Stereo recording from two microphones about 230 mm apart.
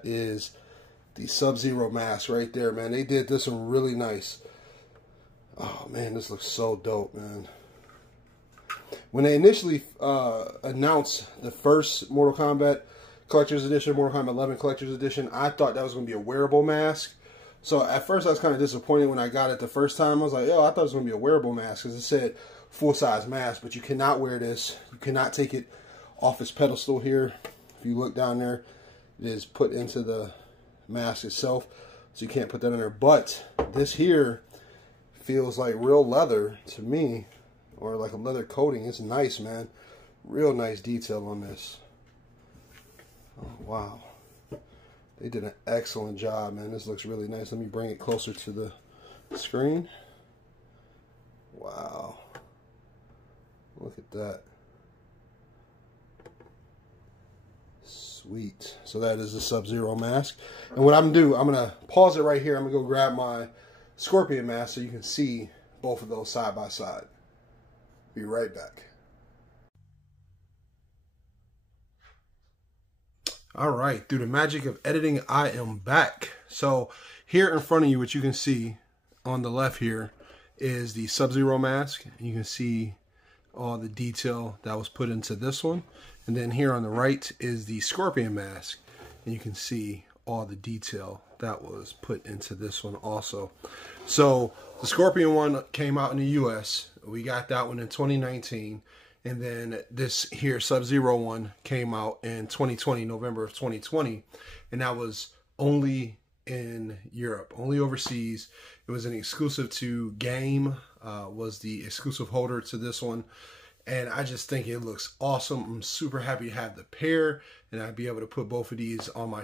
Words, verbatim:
is the Sub-Zero mask right there, man. They did this one really nice. Oh, man, this looks so dope, man. When they initially uh, announced the first Mortal Kombat Collector's Edition, Mortal Kombat eleven Collector's Edition, I thought that was going to be a wearable mask. So at first I was kind of disappointed when I got it the first time. I was like, yo, I thought it was going to be a wearable mask because it said full-size mask, but you cannot wear this. You cannot take it off its pedestal here. If you look down there, it is put into the mask itself, so you can't put that in there. But this here feels like real leather to me, or like a leather coating. It's nice, man. Real nice detail on this. Oh, wow. They did an excellent job, man. This looks really nice. Let me bring it closer to the screen. Wow. Look at that. Sweet. So that is the Sub-Zero mask. And what I'm going to do, I'm going to pause it right here. I'm going to go grab my Scorpion mask so you can see both of those side by side. Be right back. All right, through the magic of editing, I am back. So here in front of you, what you can see on the left here is the Sub-Zero mask. You can see all the detail that was put into this one. And then here on the right is the Scorpion mask. And you can see all the detail that was put into this one also. So the Scorpion one came out in the U S. We got that one in twenty nineteen. And then this here Sub-Zero one came out in twenty twenty, November of twenty twenty. And that was only in Europe, only overseas. It was an exclusive to Game, uh, was the exclusive holder to this one. And I just think it looks awesome. I'm super happy to have the pair, and I'd be able to put both of these on my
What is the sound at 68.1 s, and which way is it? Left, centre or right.
Speech, centre.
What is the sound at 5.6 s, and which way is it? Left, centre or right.
Speech, left.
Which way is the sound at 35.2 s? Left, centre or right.
Centre.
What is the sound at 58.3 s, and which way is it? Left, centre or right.
Speech, left.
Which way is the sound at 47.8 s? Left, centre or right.
Left.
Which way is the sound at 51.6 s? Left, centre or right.
Centre.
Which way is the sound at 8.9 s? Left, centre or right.
Centre.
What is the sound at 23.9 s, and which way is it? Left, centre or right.
Speech, centre.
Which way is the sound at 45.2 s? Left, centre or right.
Centre.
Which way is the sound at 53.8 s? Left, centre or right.
Centre.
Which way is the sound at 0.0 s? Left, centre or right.
Left.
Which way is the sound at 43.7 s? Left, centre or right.
Centre.